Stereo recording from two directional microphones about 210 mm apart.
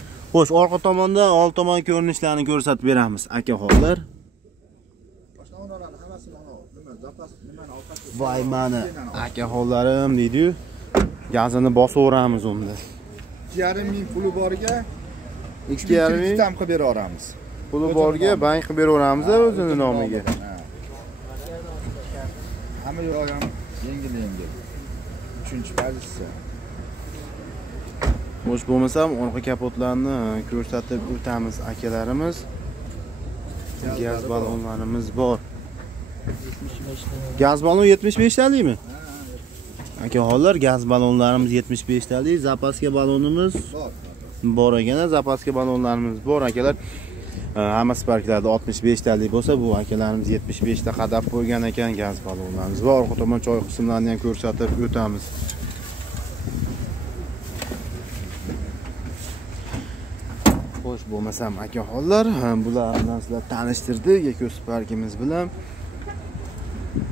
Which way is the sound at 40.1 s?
35° right (ahead or behind).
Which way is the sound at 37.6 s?
30° right (ahead or behind).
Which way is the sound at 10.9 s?
10° right (ahead or behind).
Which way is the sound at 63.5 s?
15° right (ahead or behind).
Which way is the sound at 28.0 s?
15° right (ahead or behind).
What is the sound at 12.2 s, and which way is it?
Speech, 25° right (ahead or behind).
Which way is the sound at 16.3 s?
40° right (ahead or behind).